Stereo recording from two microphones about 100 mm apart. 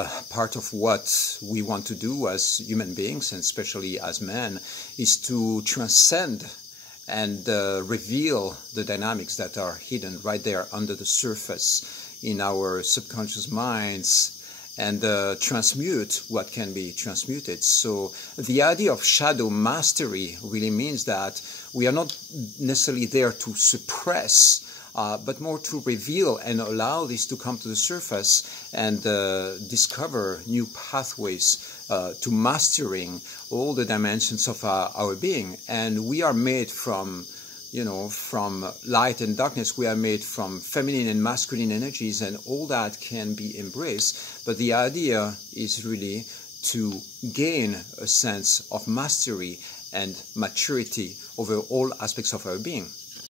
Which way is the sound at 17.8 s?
30° left (ahead or behind).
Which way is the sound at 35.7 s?
35° left (ahead or behind).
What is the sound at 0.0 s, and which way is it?
Speech, 30° left (ahead or behind).